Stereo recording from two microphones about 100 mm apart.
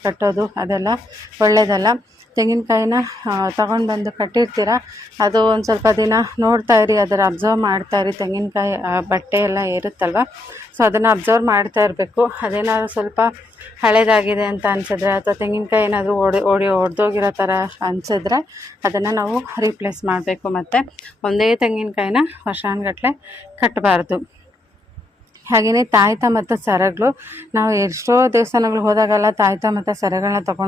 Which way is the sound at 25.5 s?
30° right (ahead or behind).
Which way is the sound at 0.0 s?
35° right (ahead or behind).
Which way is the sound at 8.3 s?
30° right (ahead or behind).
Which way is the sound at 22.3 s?
20° right (ahead or behind).